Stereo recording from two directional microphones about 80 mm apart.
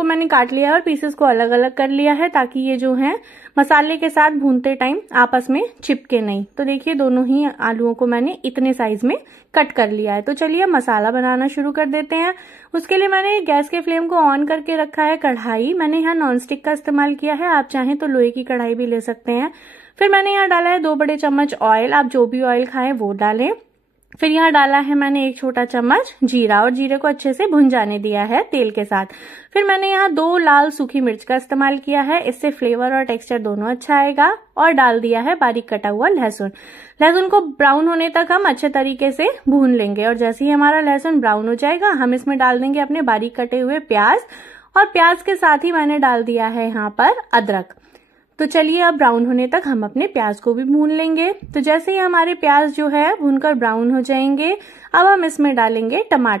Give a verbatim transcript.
तो मैंने काट लिया है और पीसेस को अलग अलग कर लिया है ताकि ये जो है मसाले के साथ भूनते टाइम आपस में चिपके नहीं। तो देखिए दोनों ही आलूओं को मैंने इतने साइज में कट कर लिया है। तो चलिए मसाला बनाना शुरू कर देते हैं। उसके लिए मैंने गैस के फ्लेम को ऑन करके रखा है कढ़ाई। मैंने यहाँ नॉनस्टिक का इस्तेमाल किया है, आप चाहें तो लोहे की कढ़ाई भी ले सकते हैं। फिर मैंने यहाँ डाला है दो बड़े चम्मच ऑयल, आप जो भी ऑयल खाएं वो डालें। फिर यहाँ डाला है मैंने एक छोटा चम्मच जीरा और जीरे को अच्छे से भुन जाने दिया है तेल के साथ। फिर मैंने यहाँ दो लाल सूखी मिर्च का इस्तेमाल किया है, इससे फ्लेवर और टेक्सचर दोनों अच्छा आएगा। और डाल दिया है बारीक कटा हुआ लहसुन। लहसुन को ब्राउन होने तक हम अच्छे तरीके से भून लेंगे और जैसे ही हमारा लहसुन ब्राउन हो जाएगा हम इसमें डाल देंगे अपने बारीक कटे हुए प्याज और प्याज के साथ ही मैंने डाल दिया है यहाँ पर अदरक। तो चलिए अब ब्राउन होने तक हम अपने प्याज को भी भून लेंगे। तो जैसे ही हमारे प्याज जो है भूनकर ब्राउन हो जाएंगे अब हम इसमें डालेंगे टमाटर।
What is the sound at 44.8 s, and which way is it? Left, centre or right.
A woman's voice, right.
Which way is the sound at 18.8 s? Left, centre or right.
Right.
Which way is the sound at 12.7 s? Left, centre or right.
Right.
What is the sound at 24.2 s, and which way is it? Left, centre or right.
A woman's voice, right.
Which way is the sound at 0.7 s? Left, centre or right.
Right.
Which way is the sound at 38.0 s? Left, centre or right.
Right.